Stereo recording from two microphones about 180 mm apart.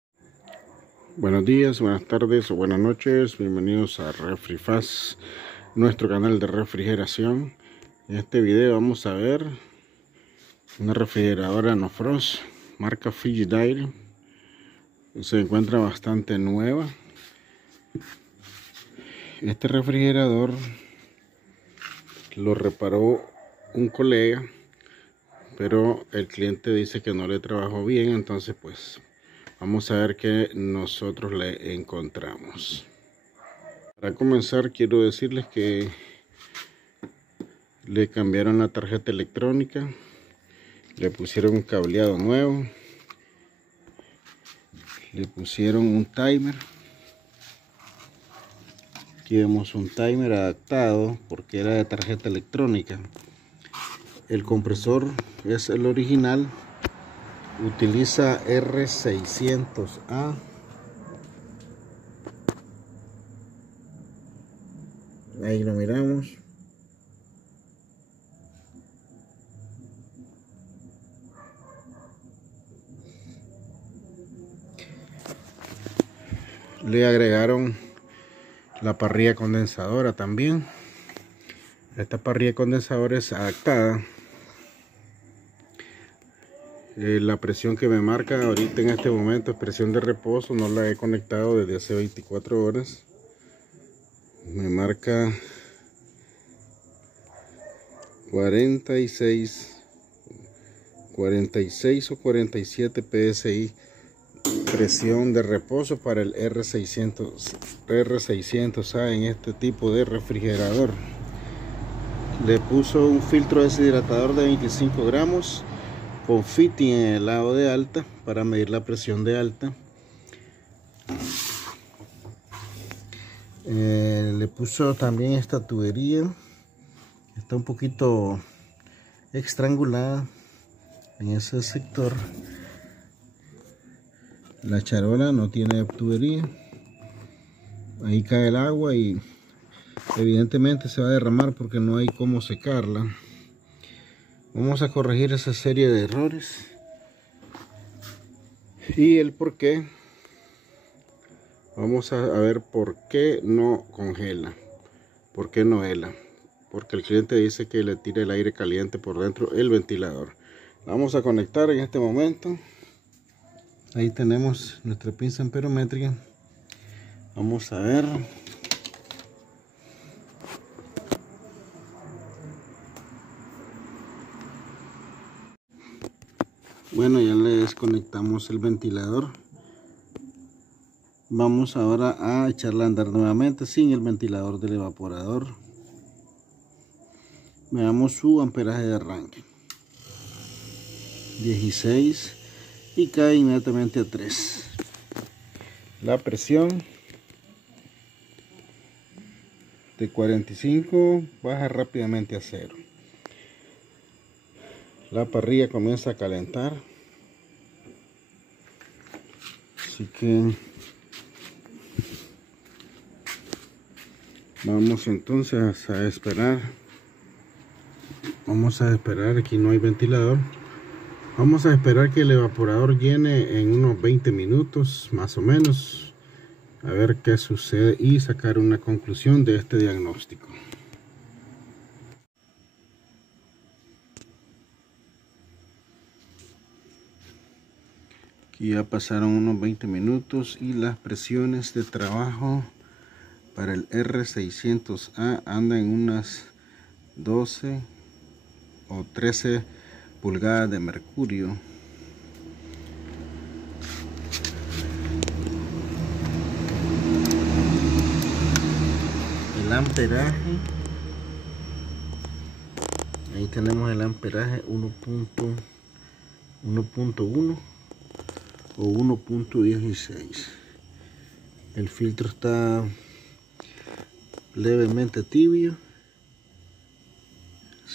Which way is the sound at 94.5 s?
10° left (ahead or behind).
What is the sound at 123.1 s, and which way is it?
Speech, 15° left (ahead or behind).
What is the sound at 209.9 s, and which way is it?
Speech, 10° left (ahead or behind).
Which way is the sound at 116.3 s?
Centre (ahead or behind).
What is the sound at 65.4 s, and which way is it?
Speech, centre (ahead or behind).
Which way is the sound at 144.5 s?
5° left (ahead or behind).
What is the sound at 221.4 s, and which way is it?
A man's voice, 15° left (ahead or behind).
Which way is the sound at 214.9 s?
10° left (ahead or behind).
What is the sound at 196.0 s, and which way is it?
A man's voice, centre (ahead or behind).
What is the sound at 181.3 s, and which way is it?
Speech, centre (ahead or behind).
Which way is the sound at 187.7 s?
5° right (ahead or behind).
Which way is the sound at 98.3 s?
5° left (ahead or behind).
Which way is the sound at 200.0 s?
5° left (ahead or behind).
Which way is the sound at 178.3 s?
5° left (ahead or behind).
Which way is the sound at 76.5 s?
10° left (ahead or behind).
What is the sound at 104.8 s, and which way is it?
Speech, 15° left (ahead or behind).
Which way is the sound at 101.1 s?
5° left (ahead or behind).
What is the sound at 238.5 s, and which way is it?
Speech, 5° left (ahead or behind).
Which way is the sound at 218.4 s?
15° left (ahead or behind).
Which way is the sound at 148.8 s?
10° left (ahead or behind).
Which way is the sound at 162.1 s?
5° left (ahead or behind).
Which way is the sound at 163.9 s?
5° left (ahead or behind).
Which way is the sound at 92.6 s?
10° left (ahead or behind).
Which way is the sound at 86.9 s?
10° left (ahead or behind).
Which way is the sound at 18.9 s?
5° left (ahead or behind).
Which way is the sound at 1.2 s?
10° right (ahead or behind).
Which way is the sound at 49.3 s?
5° right (ahead or behind).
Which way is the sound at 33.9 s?
Centre (ahead or behind).